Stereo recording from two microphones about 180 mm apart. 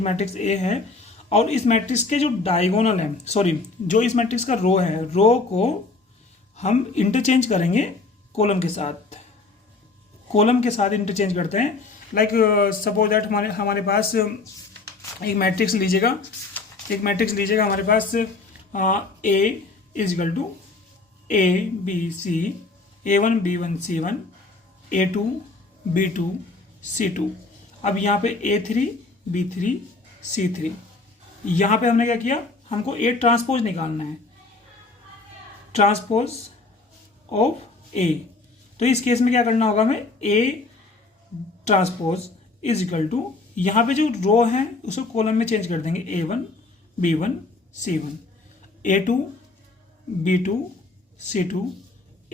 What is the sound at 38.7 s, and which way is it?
Speech, 35° left (ahead or behind).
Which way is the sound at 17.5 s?
55° left (ahead or behind).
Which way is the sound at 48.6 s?
45° left (ahead or behind).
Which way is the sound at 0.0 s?
40° left (ahead or behind).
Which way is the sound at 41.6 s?
40° left (ahead or behind).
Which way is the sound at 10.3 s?
35° left (ahead or behind).